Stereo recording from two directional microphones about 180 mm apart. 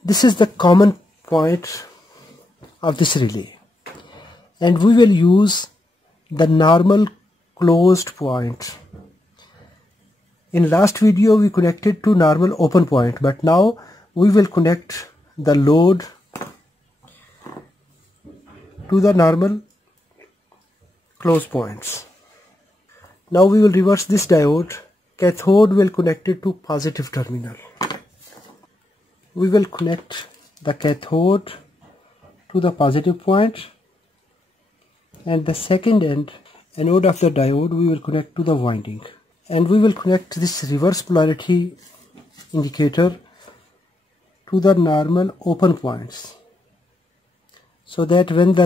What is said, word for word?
This is the common point of this relay, and we will use the normal closed point. In last video we connected to normal open point, but now we will connect the load to the normal close points. Now we will reverse this diode. Cathode will connect it to positive terminal. We will connect the cathode to the positive point, and the second end anode of the diode we will connect to the winding, and we will connect this reverse polarity indicator to the normal open points, so that when the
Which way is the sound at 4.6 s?
25° left (ahead or behind).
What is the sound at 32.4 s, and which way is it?
Speech, 30° left (ahead or behind).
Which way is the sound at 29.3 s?
20° left (ahead or behind).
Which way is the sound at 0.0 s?
20° left (ahead or behind).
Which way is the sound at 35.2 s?
30° left (ahead or behind).